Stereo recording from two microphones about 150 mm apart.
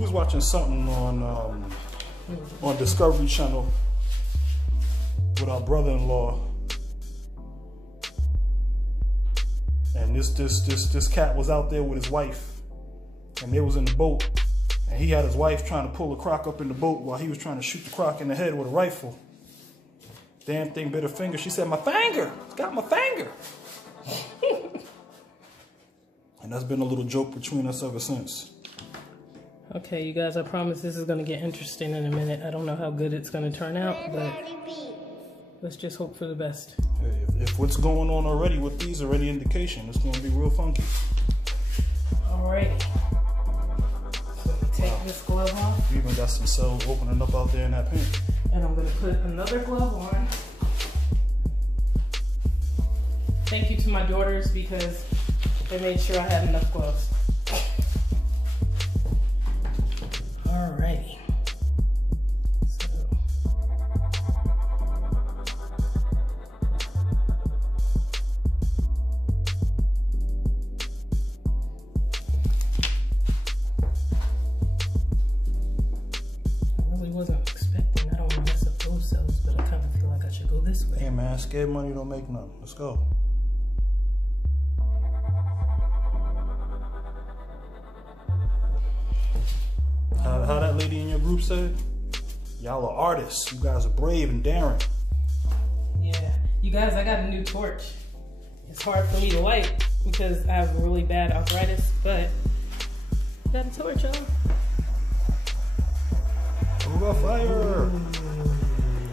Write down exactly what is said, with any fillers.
I was watching something on um, on Discovery Channel with our brother-in-law, and this this this this cat was out there with his wife, and they was in the boat, and he had his wife trying to pull a croc up in the boat while he was trying to shoot the croc in the head with a rifle. Damn thing bit her finger. She said, "My finger! It's got my finger!" And that's been a little joke between us ever since. Okay, you guys, I promise this is going to get interesting in a minute. I don't know how good it's going to turn out, but let's just hope for the best. Hey, if, if what's going on already with these are any indication, it's going to be real funky. All right. So we take wow. this glove off. We even got some cells opening up out there in that paint. And I'm going to put another glove on. Thank you to my daughters because they made sure I had enough gloves. Alrighty. So. I really wasn't expecting, I don't want to mess up those cells, but I kind of feel like I should go this way. Hey man, scared money don't make none. Let's go. How, how that lady in your group said, y'all are artists. You guys are brave and daring. Yeah. You guys, I got a new torch. It's hard for me to light because I have really bad arthritis, but I got a torch, y'all. Who got fire? Ooh.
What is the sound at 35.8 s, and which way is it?
Speech, 30° left (ahead or behind).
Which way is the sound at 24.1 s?
45° left (ahead or behind).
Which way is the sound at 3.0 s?
Centre (ahead or behind).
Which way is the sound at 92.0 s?
Centre (ahead or behind).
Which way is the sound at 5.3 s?
Centre (ahead or behind).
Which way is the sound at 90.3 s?
Centre (ahead or behind).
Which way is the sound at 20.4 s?
Centre (ahead or behind).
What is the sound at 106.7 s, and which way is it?
Music, centre (ahead or behind).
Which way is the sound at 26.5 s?
Centre (ahead or behind).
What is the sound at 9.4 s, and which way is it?
Music, centre (ahead or behind).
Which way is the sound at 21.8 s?
Centre (ahead or behind).